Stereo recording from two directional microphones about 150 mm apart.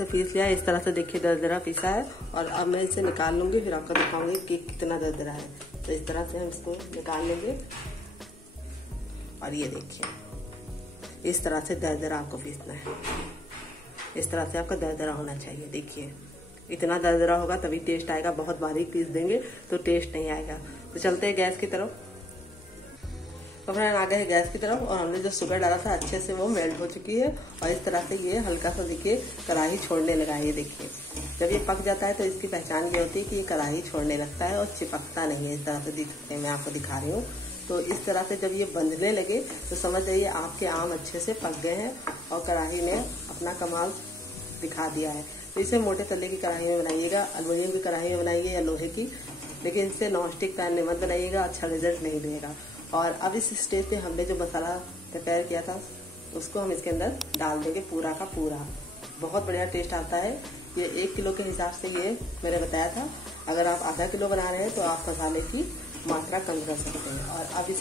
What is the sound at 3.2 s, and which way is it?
Speech, 30° left (ahead or behind).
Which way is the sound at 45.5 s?
20° left (ahead or behind).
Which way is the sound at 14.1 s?
15° left (ahead or behind).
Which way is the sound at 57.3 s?
Centre (ahead or behind).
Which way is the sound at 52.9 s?
25° left (ahead or behind).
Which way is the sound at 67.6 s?
25° left (ahead or behind).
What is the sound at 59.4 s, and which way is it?
A woman's voice, 20° left (ahead or behind).